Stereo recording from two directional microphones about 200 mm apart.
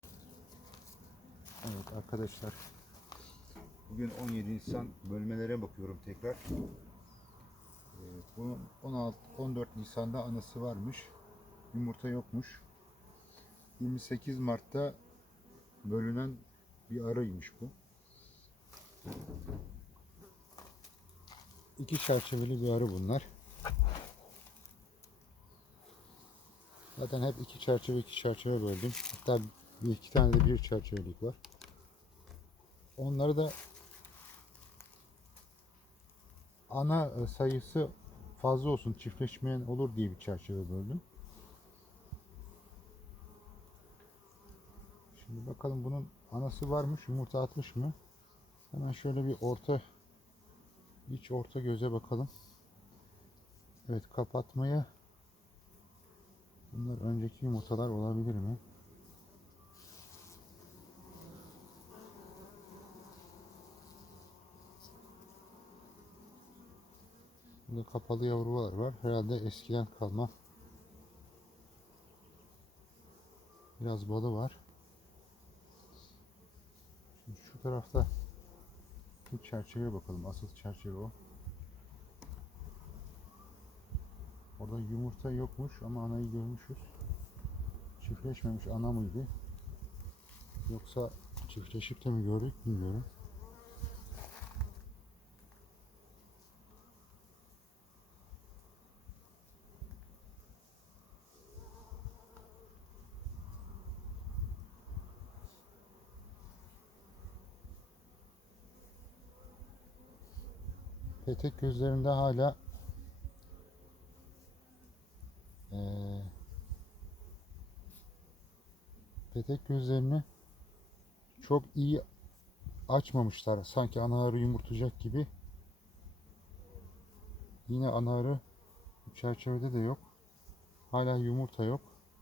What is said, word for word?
Evet arkadaşlar, bugün on yedi Nisan bölmelere bakıyorum tekrar. Evet, bunun on altı on dört Nisan'da anası varmış, yumurta yokmuş. yirmi sekiz Mart'ta bölünen bir arıymış bu. İki çerçeveli bir arı bunlar. Zaten hep iki çerçeve iki çerçeve böldüm. Hatta bir iki tane de bir çerçevelik var. Onları da ana sayısı fazla olsun, çiftleşmeyen olur diye bir çerçeve böldüm. Şimdi bakalım bunun anası varmış, yumurta atmış mı? Hemen şöyle bir orta, iç orta göze bakalım. Evet, kapatmaya bunlar önceki yumurtalar olabilir mi? Burada kapalı yavrular var. Herhalde eskiden kalma. Biraz balı var. Şimdi şu tarafta bir çerçeveye bakalım. Asıl çerçeve o. Orada yumurta yokmuş ama anayı görmüşüz. Çiftleşmemiş ana mıydı? Yoksa çiftleşip de mi gördük bilmiyorum. Petek gözlerinde hala ee, petek gözlerini çok iyi açmamışlar. Sanki ana arı yumurtlayacak gibi. Yine ana arı bu çerçevede de yok. Hala yumurta yok.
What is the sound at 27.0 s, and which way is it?
Speech, 25° left (ahead or behind).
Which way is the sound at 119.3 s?
20° left (ahead or behind).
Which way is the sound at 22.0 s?
25° left (ahead or behind).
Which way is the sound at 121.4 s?
25° left (ahead or behind).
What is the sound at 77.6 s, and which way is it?
Speech, 15° left (ahead or behind).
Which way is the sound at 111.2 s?
20° left (ahead or behind).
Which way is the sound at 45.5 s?
5° left (ahead or behind).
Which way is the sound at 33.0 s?
25° left (ahead or behind).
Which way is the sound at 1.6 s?
15° left (ahead or behind).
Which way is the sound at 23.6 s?
15° left (ahead or behind).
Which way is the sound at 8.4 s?
5° left (ahead or behind).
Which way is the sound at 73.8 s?
25° left (ahead or behind).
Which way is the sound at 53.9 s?
20° left (ahead or behind).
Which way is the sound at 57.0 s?
20° left (ahead or behind).